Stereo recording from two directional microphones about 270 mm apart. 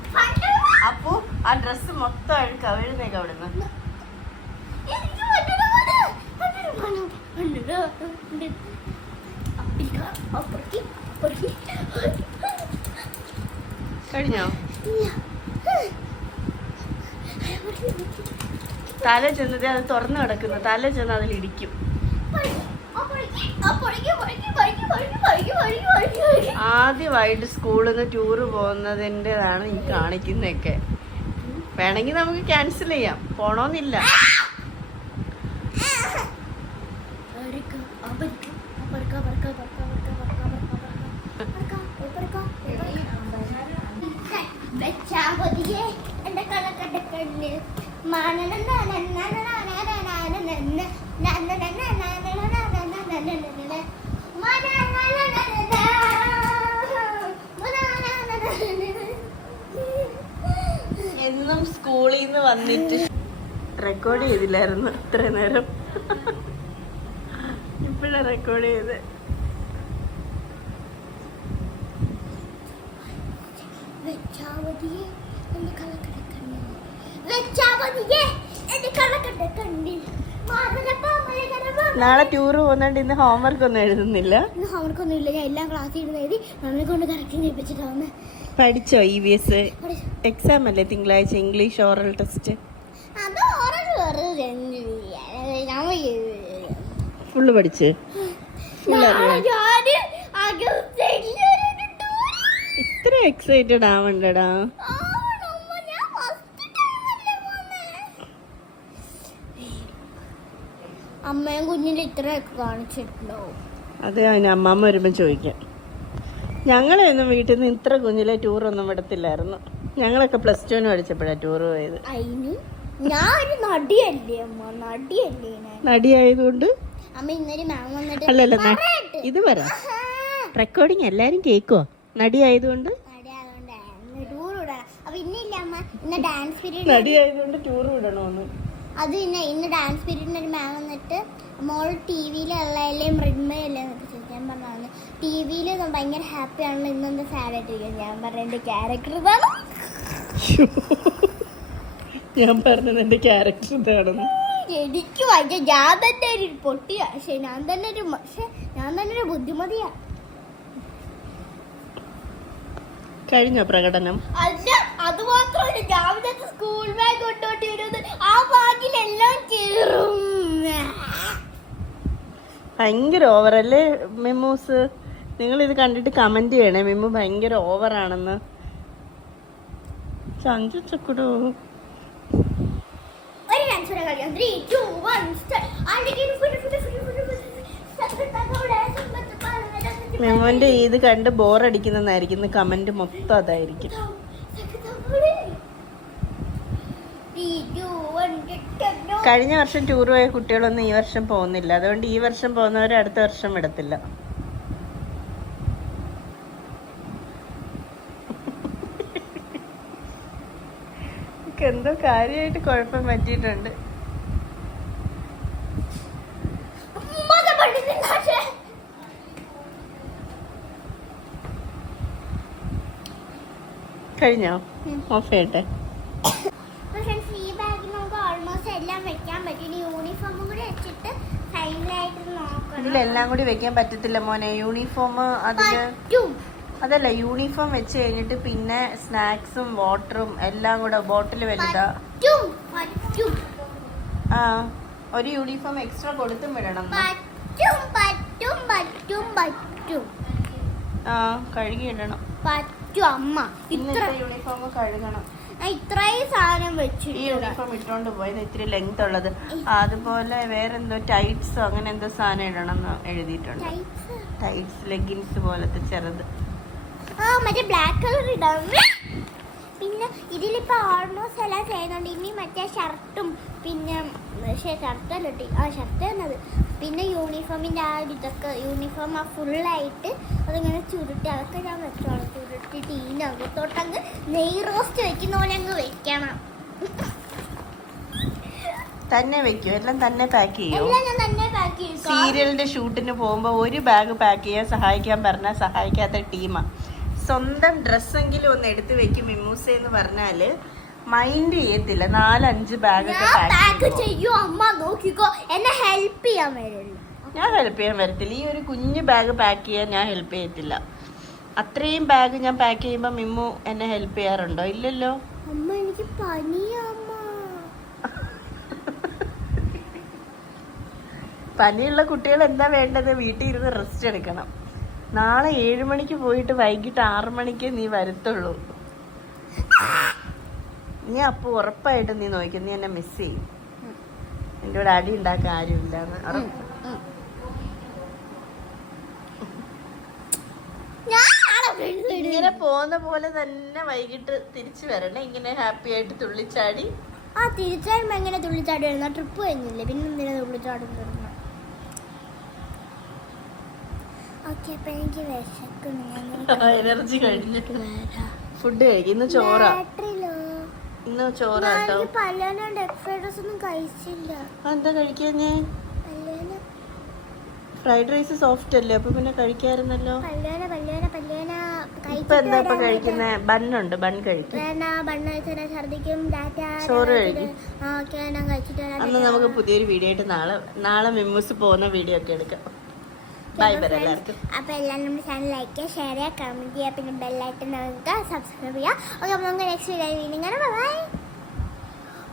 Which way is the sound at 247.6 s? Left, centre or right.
Centre.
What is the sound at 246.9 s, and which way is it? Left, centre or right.
A woman's voice, centre.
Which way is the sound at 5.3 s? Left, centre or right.
Centre.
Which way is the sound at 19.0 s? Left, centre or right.
Centre.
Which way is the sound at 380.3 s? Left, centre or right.
Centre.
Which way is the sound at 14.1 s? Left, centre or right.
Centre.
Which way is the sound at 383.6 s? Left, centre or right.
Centre.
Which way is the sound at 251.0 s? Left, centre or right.
Centre.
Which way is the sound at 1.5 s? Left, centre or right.
Centre.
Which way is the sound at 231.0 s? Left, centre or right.
Centre.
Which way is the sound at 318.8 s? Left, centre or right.
Centre.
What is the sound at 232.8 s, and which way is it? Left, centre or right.
A woman's voice, centre.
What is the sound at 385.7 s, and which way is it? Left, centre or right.
A woman's voice, centre.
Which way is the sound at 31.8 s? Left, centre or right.
Centre.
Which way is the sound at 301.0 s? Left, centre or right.
Centre.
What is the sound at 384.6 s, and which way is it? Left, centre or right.
A child's voice, centre.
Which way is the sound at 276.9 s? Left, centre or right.
Centre.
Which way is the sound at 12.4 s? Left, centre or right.
Centre.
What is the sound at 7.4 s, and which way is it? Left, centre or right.
A woman's voice, centre.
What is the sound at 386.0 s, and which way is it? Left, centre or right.
A child's voice, centre.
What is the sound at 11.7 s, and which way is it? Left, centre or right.
Speech, centre.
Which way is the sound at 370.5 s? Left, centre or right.
Centre.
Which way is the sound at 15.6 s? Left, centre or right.
Centre.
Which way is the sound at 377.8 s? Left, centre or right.
Centre.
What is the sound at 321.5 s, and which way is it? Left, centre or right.
A woman's voice, centre.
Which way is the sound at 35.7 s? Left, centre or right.
Centre.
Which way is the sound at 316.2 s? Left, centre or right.
Centre.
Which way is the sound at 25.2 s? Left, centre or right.
Centre.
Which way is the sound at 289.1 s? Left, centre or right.
Centre.